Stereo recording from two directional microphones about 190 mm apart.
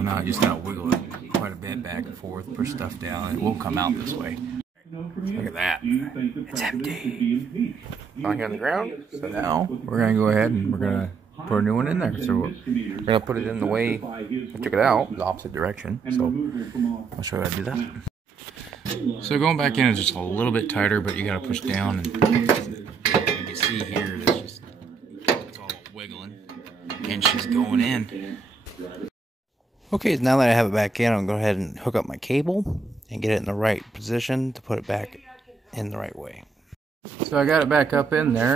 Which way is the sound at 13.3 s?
5° right (ahead or behind).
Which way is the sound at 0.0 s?
15° right (ahead or behind).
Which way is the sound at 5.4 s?
Centre (ahead or behind).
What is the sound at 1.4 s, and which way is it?
Speech, 15° right (ahead or behind).